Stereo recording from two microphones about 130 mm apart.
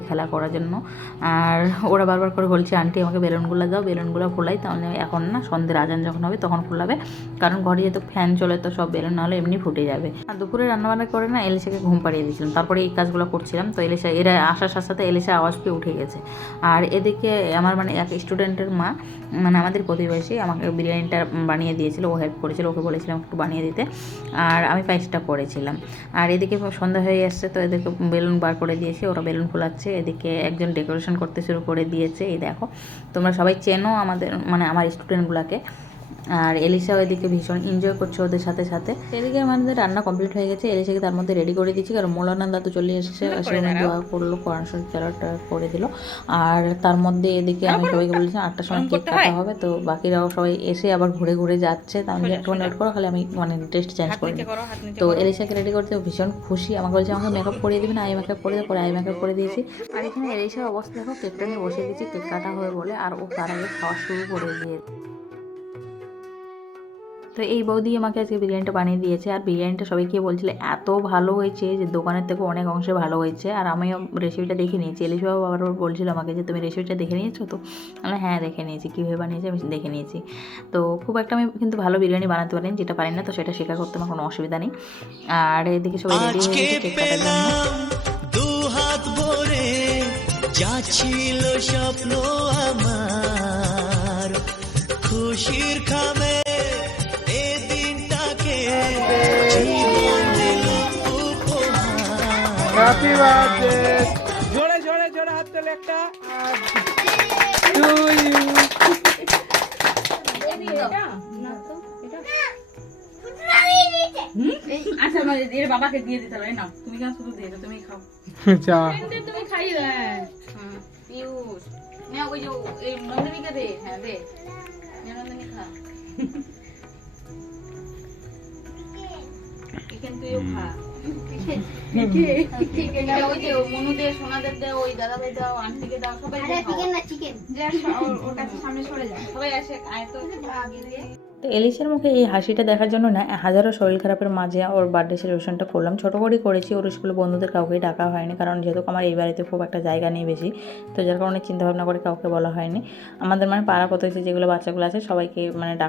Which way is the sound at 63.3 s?
Centre (ahead or behind).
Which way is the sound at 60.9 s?
Centre (ahead or behind).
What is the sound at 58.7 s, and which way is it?
A woman's voice, 30° left (ahead or behind).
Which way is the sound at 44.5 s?
30° left (ahead or behind).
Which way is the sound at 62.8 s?
25° left (ahead or behind).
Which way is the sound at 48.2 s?
30° left (ahead or behind).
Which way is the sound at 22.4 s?
20° left (ahead or behind).